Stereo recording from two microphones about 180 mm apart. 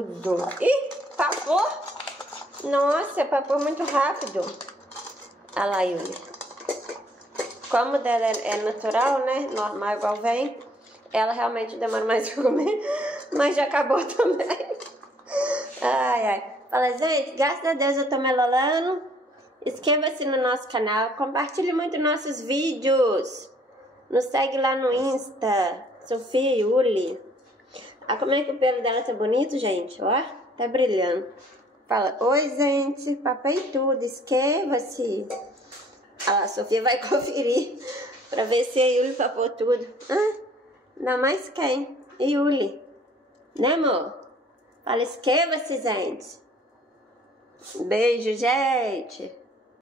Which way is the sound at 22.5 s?
20° right (ahead or behind).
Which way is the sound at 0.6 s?
5° right (ahead or behind).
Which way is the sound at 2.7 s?
5° right (ahead or behind).